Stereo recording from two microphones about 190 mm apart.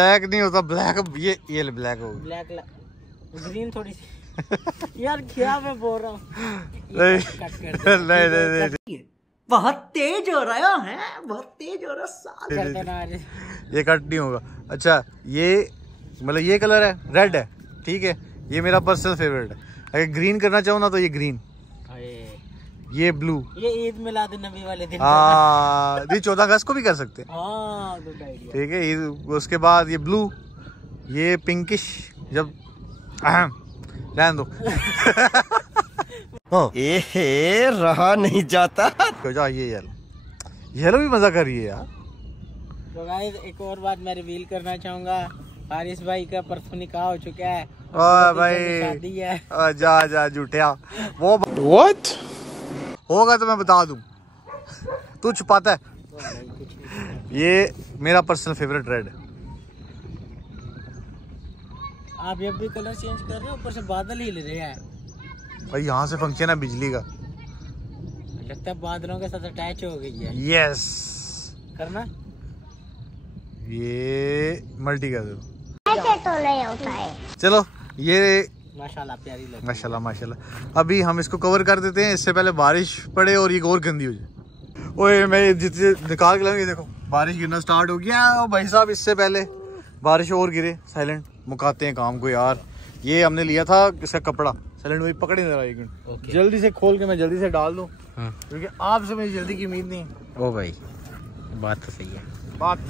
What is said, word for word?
Black नहीं होता, black ये ये ब्लैक हो ब्लैक ग्रीन थोड़ी सी यार क्या मैं बोल रहा हूँ। नहीं नहीं नहीं बहुत तेज हो रहा है, बहुत तेज हो रहा है। ये कट नहीं होगा। अच्छा ये मतलब ये कलर है, रेड है, ठीक है, ये मेरा पर्सनल फेवरेट है। अगर ग्रीन करना चाहो ना तो ये ग्रीन, ये ब्लू, ये ईद मिलाद नबी वाले दिन हाँ ये चौदह अगस्त को भी कर सकते हैं, ठीक है। उसके बाद ये ब्लू, ये पिंकिश, जब रहने दो ए रहा नहीं जाता। जा ये येलो, येलो भी मजा कर रही है यार। तो गाइस एक और बात मैं रिवील करना चाहूंगा, हारिस भाई का परसों निकाह हो चुका है। ओ भाई शादी है। आ, जा जा झूठिया वो व्हाट होगा तो मैं बता दूं, तू छुपाता है। ये मेरा पर्सनल फेवरेट रेड है। आप ये भी कलर चेंज कर रहे हो, ऊपर से बादल ही ले रहे हैं भाई। यहाँ से फंक्शन है बिजली का, लगता है बादलों के साथ अटैच हो गई है। यस करना, ये मल्टी कर दो तो नहीं होता है। चलो ये माशाल्लाह प्यारी लगी, माशाल्लाह माशाल्लाह। अभी हम इसको कवर कर देते हैं, इससे पहले बारिश पड़े और ये और गंदी हो जाए। ओए मैं जितने निकाल के लाऊंगी, देखो बारिश गिरना स्टार्ट हो गया भाई साहब। इससे पहले बारिश और गिरे, साइलेंट मुकाते हैं काम को यार। ये हमने लिया था इसका कपड़ा, साइलेंट भाई पकड़े जरा एक मिनट, जल्दी से खोल के मैं जल्दी से डाल दूं, क्योंकि आपसे मुझे जल्दी की उम्मीद नहीं। ओ भाई बात तो सही है, बात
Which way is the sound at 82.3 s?
20° left (ahead or behind).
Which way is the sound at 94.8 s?
15° right (ahead or behind).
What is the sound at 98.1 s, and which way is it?
Speech, 10° left (ahead or behind).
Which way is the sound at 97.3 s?
Centre (ahead or behind).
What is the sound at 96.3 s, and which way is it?
Speech, 35° right (ahead or behind).